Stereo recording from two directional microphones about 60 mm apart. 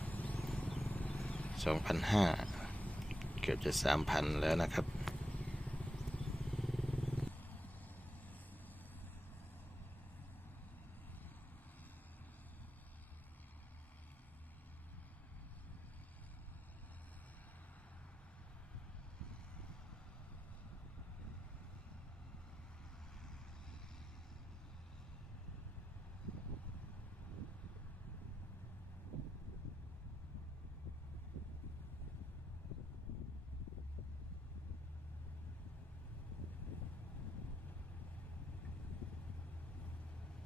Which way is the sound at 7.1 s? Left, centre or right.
Left.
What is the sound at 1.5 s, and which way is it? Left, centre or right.
Speech, centre.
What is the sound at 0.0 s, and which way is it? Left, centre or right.
Vehicle, left.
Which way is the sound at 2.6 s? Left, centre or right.
Left.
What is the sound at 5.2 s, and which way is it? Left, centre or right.
Vehicle, left.